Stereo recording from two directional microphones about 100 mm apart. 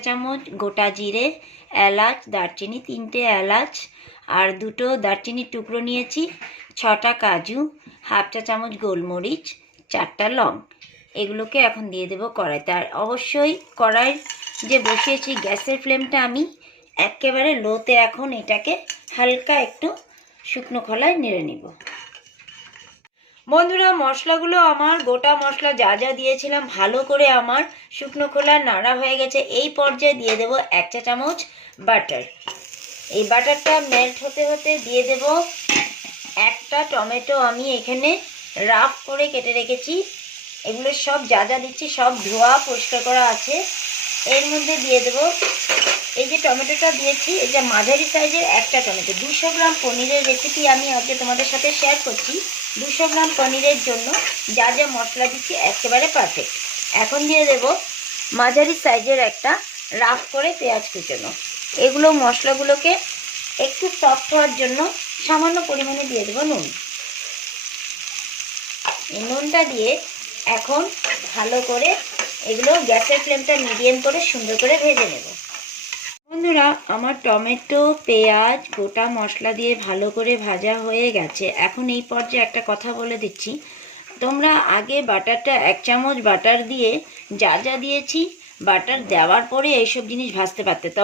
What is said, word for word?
চামচ গোটা জিরে, এলাচ, দারচিনি, তিনটে এলাচ আর দুটো দারচিনির টুকরো নিয়েছি, ছটা কাজু, হাফ চা চামচ গোলমরিচ, চারটা লং। এগুলোকে এখন দিয়ে দেবো কড়াইতে। আর অবশ্যই কড়াই যে বসিয়েছি গ্যাসের ফ্লেমটা আমি একেবারে লোতে এখন এটাকে হালকা একটু শুকনো খোলায় নেড়ে নিব। বন্ধুরা, মশলাগুলো আমার গোটা মশলা যা যা দিয়েছিলাম ভালো করে আমার শুকনো খোলায় নাড়া হয়ে গেছে। এই পর্যায়ে দিয়ে দেব এক চা চামচ বাটার। এই বাটারটা মেল্ট হতে হতে দিয়ে দেব একটা টমেটো আমি এখানে রাফ করে কেটে রেখেছি। এগুলো সব যা যা দিচ্ছি সব ধোয়া পরিষ্কার করা আছে। এর মধ্যে দিয়ে দেব এই যে টমেটোটা দিয়েছি, এটা মাঝারি সাইজের একটা টমেটো। দুশো গ্রাম পনিরের রেসিপি আমি আজকে তোমাদের সাথে শেয়ার করছি। দুশো গ্রাম পনিরের জন্য যা যা মশলা দিচ্ছি একেবারে পারফেক্ট। এখন দিয়ে দেব মাঝারি সাইজের একটা রাফ করে পেঁয়াজ কুচানো। এগুলো মশলাগুলোকে একটু সফট হওয়ার জন্য সামান্য পরিমাণে দিয়ে দেবো নুন। এই নুনটা দিয়ে এখন ভালো করে এগুলো গ্যাসের ফ্লেমটা মিডিয়াম করে সুন্দর করে ভেজে নেব। বন্ধুরা, আমার টমেটো, পেঁয়াজ, গোটা মশলা দিয়ে ভালো করে ভাজা হয়ে গেছে। এখন এই পর্যায়ে একটা কথা বলে দিচ্ছি, তোমরা আগে বাটারটা এক চামচ বাটার দিয়ে যা যা দিয়েছি বাটার দেওয়ার পরে এইসব জিনিস ভাজতে পারতে।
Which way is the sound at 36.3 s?
40° left (ahead or behind).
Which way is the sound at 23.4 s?
85° left.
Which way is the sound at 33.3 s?
50° left (ahead or behind).